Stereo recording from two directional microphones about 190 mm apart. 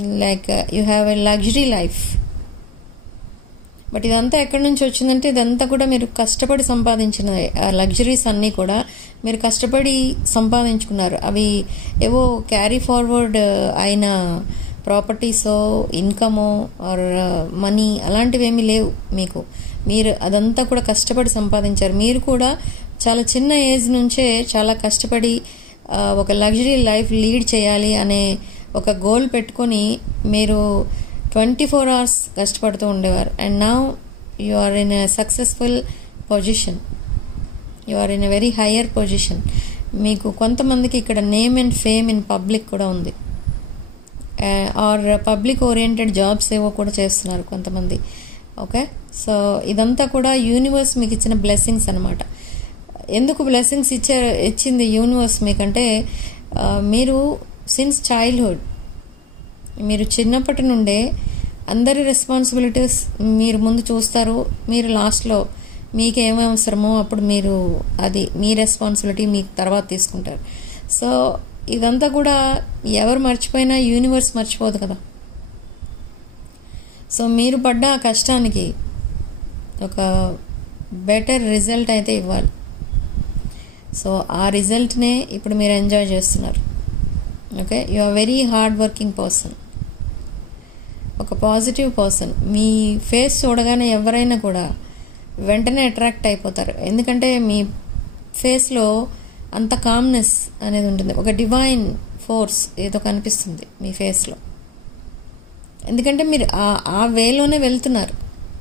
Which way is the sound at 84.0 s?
45° left (ahead or behind).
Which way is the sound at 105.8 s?
45° left (ahead or behind).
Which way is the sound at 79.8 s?
45° left (ahead or behind).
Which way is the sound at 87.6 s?
50° left (ahead or behind).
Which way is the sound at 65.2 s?
45° left (ahead or behind).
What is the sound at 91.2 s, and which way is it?
Speech, 45° left (ahead or behind).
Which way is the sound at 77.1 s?
45° left (ahead or behind).